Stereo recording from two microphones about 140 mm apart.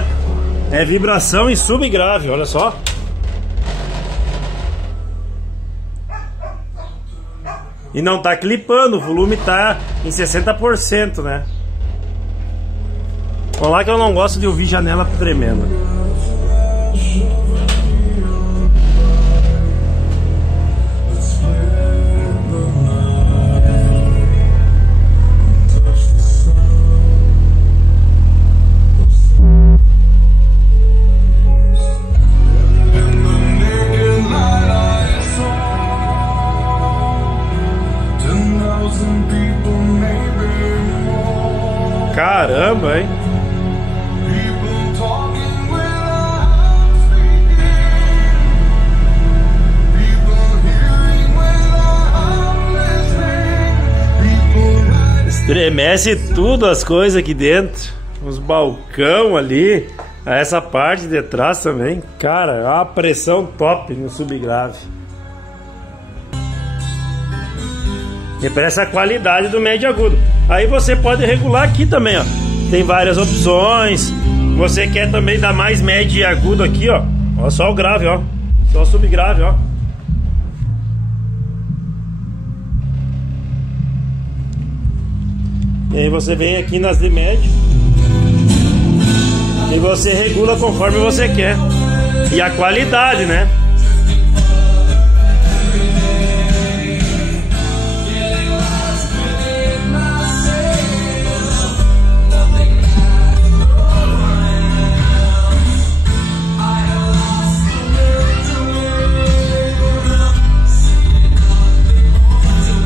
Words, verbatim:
É vibração em subgrave, olha só. E não tá clipando, o volume tá em sessenta por cento, né? Vamos lá que eu não gosto de ouvir janela tremendo. Caramba, hein? Estremece tudo as coisas aqui dentro. Os balcão ali. Essa parte de trás também. Cara, é uma pressão top no subgrave. E para essa qualidade do médio agudo. Aí você pode regular aqui também, ó. Tem várias opções. Você quer também dar mais médio e agudo aqui, ó. Ó só o grave, ó. Só o subgrave, ó. E aí você vem aqui nas de médio e você regula conforme você quer. E a qualidade, né?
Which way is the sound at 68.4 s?
25° left (ahead or behind).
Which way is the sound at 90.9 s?
Centre (ahead or behind).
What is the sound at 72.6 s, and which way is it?
A man's voice, 5° right (ahead or behind).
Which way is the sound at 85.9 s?
35° right (ahead or behind).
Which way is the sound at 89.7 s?
30° right (ahead or behind).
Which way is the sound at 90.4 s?
20° right (ahead or behind).